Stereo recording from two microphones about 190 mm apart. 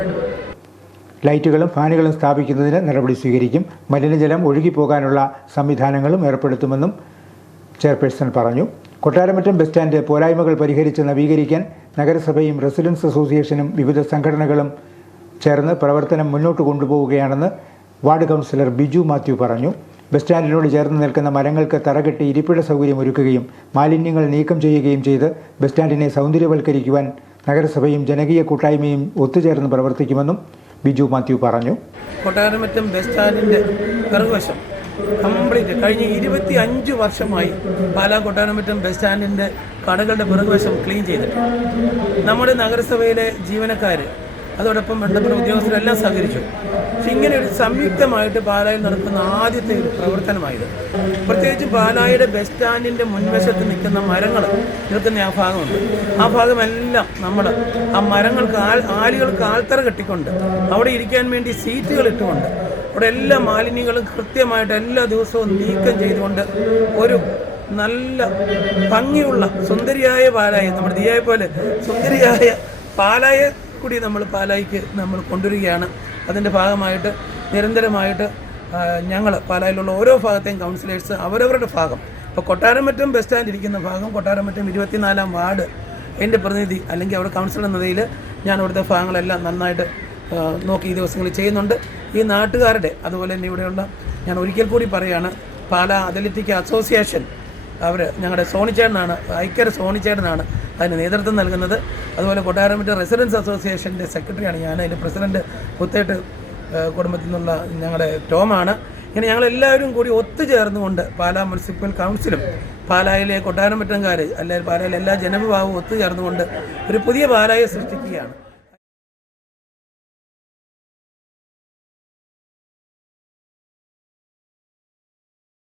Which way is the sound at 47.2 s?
15° left (ahead or behind).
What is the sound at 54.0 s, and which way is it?
Speech, 15° left (ahead or behind).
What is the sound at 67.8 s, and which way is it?
Speech, 10° left (ahead or behind).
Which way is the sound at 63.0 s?
15° left (ahead or behind).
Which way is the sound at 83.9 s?
15° left (ahead or behind).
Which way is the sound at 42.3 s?
15° left (ahead or behind).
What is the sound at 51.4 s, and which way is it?
Speech, 15° left (ahead or behind).